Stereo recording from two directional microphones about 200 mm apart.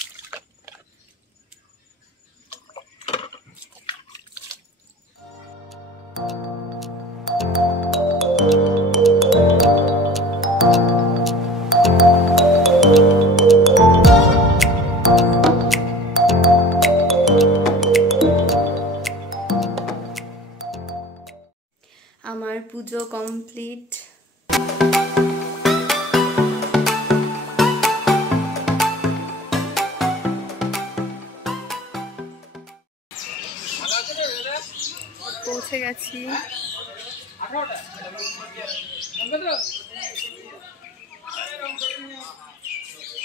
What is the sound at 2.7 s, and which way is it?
Tick-tock, 25° left (ahead or behind).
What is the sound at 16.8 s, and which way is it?
Music, centre (ahead or behind).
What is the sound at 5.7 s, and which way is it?
Music, centre (ahead or behind).